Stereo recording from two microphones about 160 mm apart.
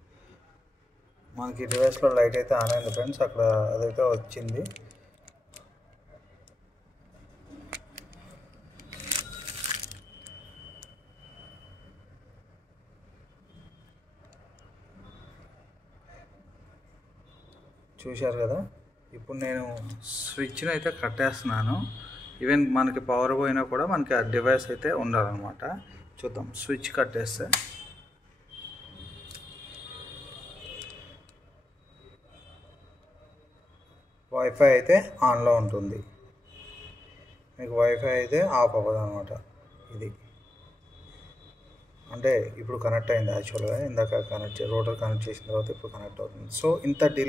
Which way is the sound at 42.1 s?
10° right (ahead or behind).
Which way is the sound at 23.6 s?
Centre (ahead or behind).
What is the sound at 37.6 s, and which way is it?
Speech, 10° right (ahead or behind).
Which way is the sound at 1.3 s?
Centre (ahead or behind).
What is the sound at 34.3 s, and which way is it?
Speech, 10° right (ahead or behind).